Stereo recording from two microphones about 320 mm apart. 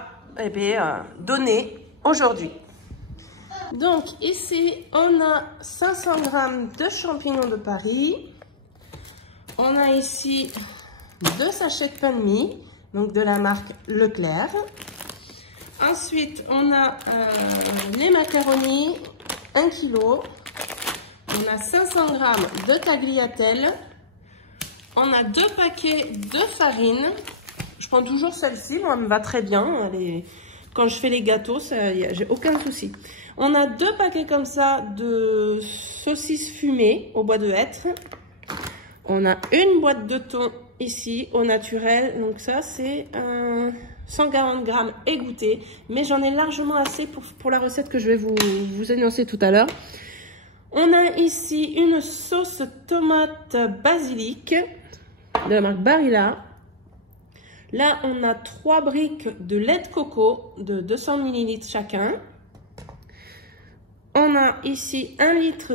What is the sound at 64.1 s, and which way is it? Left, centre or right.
Speech, right.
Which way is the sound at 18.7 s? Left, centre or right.
Centre.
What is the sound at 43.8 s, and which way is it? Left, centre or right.
Speech, right.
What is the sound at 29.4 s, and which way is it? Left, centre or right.
A woman's voice, centre.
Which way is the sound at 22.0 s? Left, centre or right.
Centre.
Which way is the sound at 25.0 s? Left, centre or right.
Centre.